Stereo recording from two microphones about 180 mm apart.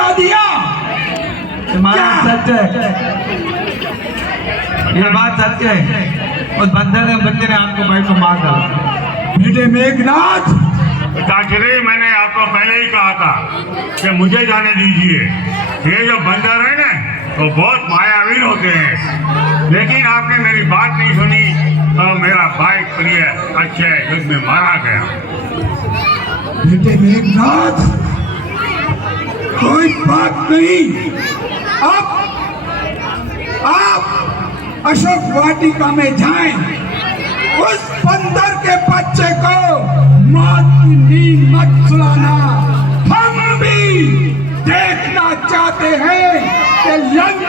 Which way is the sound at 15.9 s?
80° right.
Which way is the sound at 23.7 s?
70° right (ahead or behind).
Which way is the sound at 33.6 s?
70° right (ahead or behind).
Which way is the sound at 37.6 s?
70° right (ahead or behind).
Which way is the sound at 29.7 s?
70° right (ahead or behind).